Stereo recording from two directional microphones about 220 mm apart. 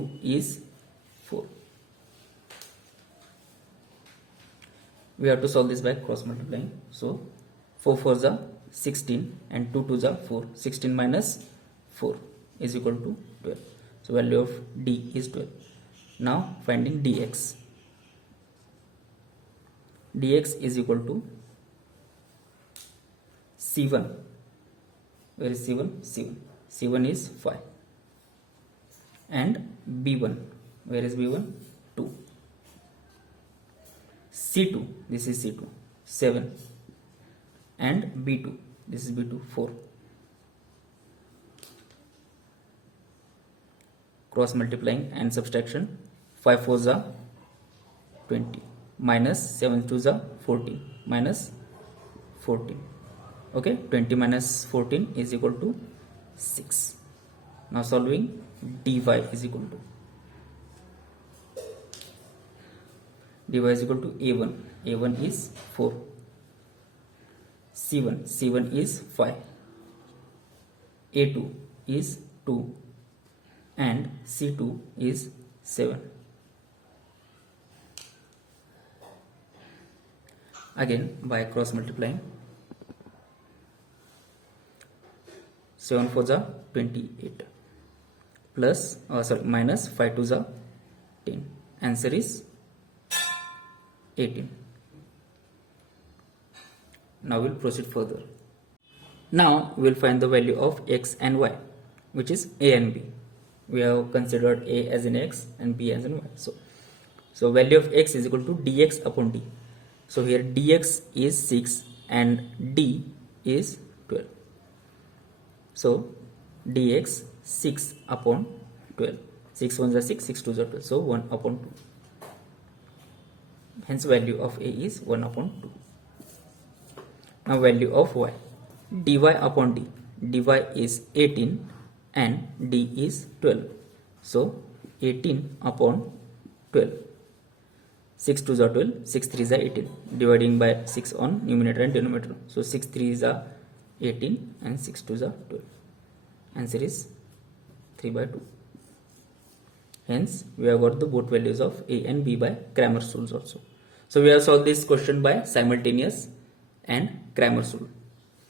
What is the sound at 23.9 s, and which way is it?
Speech, 55° right (ahead or behind).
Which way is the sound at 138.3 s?
50° right (ahead or behind).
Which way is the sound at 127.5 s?
50° right (ahead or behind).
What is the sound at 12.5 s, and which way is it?
A man's voice, 55° right (ahead or behind).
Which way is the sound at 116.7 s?
55° right (ahead or behind).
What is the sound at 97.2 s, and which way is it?
Speech, 40° right (ahead or behind).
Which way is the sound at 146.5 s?
50° right (ahead or behind).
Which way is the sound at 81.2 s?
50° right (ahead or behind).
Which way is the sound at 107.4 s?
55° right (ahead or behind).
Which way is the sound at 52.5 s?
55° right (ahead or behind).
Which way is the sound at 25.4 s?
55° right (ahead or behind).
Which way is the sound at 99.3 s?
40° right (ahead or behind).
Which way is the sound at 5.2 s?
55° right (ahead or behind).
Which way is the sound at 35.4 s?
55° right (ahead or behind).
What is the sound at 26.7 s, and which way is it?
Speech, 55° right (ahead or behind).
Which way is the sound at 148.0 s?
50° right (ahead or behind).